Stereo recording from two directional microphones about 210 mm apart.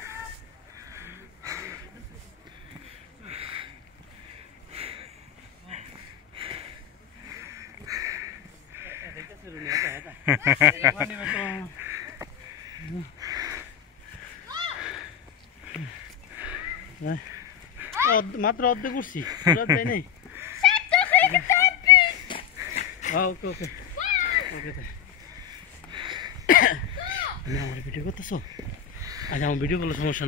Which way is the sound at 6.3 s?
25° right (ahead or behind).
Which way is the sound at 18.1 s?
40° left (ahead or behind).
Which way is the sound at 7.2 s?
15° right (ahead or behind).